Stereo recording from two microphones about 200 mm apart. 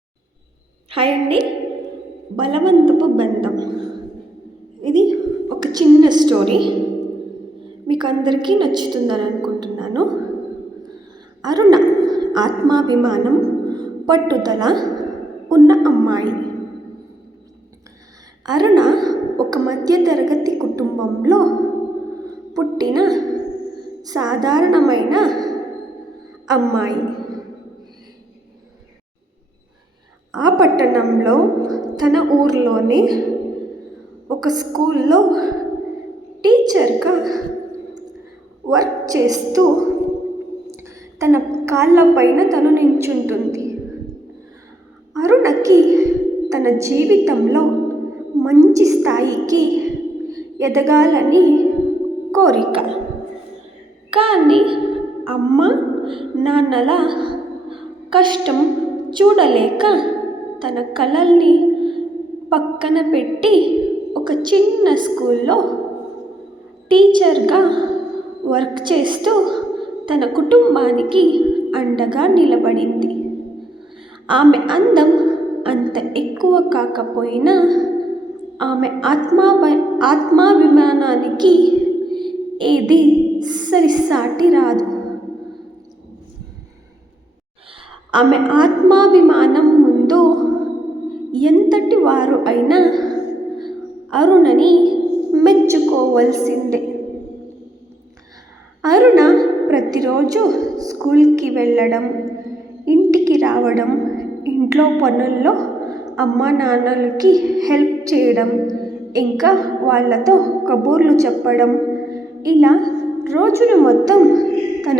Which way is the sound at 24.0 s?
20° right (ahead or behind).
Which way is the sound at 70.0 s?
25° right (ahead or behind).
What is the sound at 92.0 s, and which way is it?
Music, 20° right (ahead or behind).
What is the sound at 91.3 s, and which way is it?
A woman's voice, 20° right (ahead or behind).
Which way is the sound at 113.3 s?
15° right (ahead or behind).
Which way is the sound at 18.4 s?
20° right (ahead or behind).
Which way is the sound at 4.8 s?
20° right (ahead or behind).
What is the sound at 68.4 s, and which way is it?
A woman's voice, 25° right (ahead or behind).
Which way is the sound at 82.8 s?
20° right (ahead or behind).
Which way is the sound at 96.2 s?
15° right (ahead or behind).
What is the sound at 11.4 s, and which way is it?
A woman's voice, 20° right (ahead or behind).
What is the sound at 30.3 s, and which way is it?
A woman's voice, 20° right (ahead or behind).